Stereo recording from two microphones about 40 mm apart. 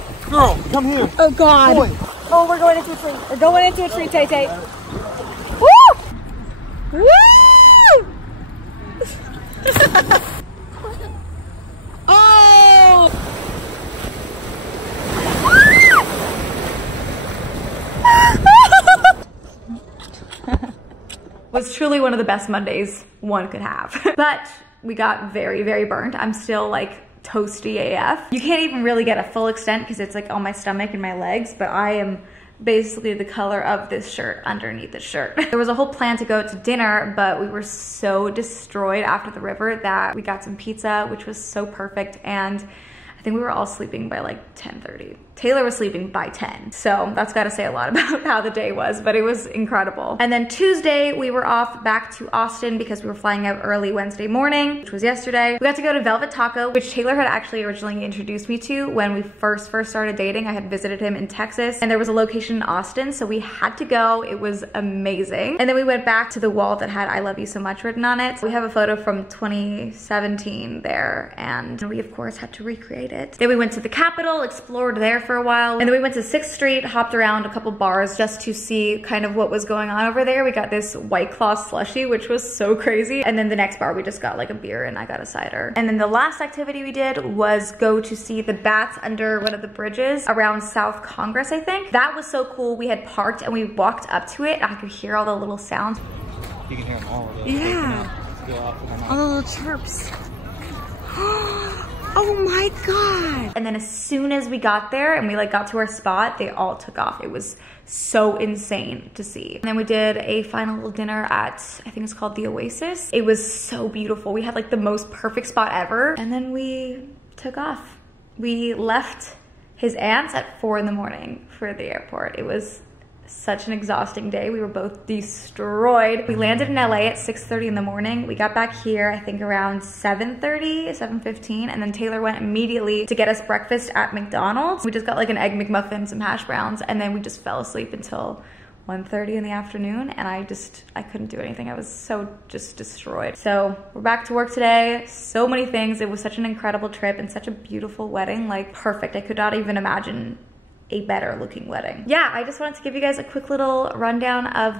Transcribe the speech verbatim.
Girl, come here. Oh, God. Boy. Oh, we're going into a tree. We're going into a tree, Tay Tay. Woo! Woo! Oh! Was truly one of the best Mondays one could have. But we got very, very burnt. I'm still like toasty A F. You can't even really get a full extent because it's like on my stomach and my legs, but I am basically the color of this shirt underneath the shirt. There was a whole plan to go to dinner, but we were so destroyed after the river that we got some pizza, which was so perfect, and I think we were all sleeping by like ten thirty. Taylor was sleeping by ten. So that's gotta say a lot about how the day was, but it was incredible. And then Tuesday, we were off back to Austin because we were flying out early Wednesday morning, which was yesterday. We got to go to Velvet Taco, which Taylor had actually originally introduced me to when we first, first started dating. I had visited him in Texas and there was a location in Austin, so we had to go. It was amazing. And then we went back to the wall that had I love you so much written on it. We have a photo from twenty seventeen there, and we of course had to recreate it. Then we went to the Capitol, explored there for a while, and then we went to sixth street, hopped around a couple bars just to see kind of what was going on over there. We got this White Claw slushie, which was so crazy. And then the next bar, we just got like a beer and I got a cider. And then the last activity we did was go to see the bats under one of the bridges around South Congress, I think. That was so cool. We had parked and we walked up to it. I could hear all the little sounds. You can hear them all. Yeah. All the little chirps. Oh my God. And then as soon as we got there and we like got to our spot, they all took off. It was so insane to see. And then we did a final little dinner at, I think it's called the Oasis. It was so beautiful. We had like the most perfect spot ever. And then we took off. We left his aunt's at four in the morning for the airport. It was such an exhausting day. We were both destroyed. We landed in L A at six thirty in the morning. We got back here, I think around seven thirty, seven fifteen, and then Taylor went immediately to get us breakfast at McDonald's. We just got like an egg McMuffin, some hash browns, and then we just fell asleep until one thirty in the afternoon, and I just, I couldn't do anything. I was so just destroyed. So we're back to work today. So many things. It was such an incredible trip and such a beautiful wedding, like perfect. I could not even imagine a better looking wedding. Yeah, I just wanted to give you guys a quick little rundown of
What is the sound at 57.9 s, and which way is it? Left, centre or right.
A woman's voice, centre.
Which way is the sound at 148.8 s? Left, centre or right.
Right.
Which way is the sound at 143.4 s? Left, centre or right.
Right.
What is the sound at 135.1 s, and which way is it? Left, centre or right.
Speech, centre.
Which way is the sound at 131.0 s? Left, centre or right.
Right.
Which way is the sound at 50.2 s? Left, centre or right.
Centre.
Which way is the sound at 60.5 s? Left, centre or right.
Centre.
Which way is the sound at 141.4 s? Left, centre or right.
Centre.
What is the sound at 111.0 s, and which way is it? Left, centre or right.
A woman's voice, centre.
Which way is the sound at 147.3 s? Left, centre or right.
Right.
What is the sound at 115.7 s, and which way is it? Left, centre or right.
A woman's voice, right.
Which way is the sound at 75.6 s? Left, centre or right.
Right.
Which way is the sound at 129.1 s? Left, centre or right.
Right.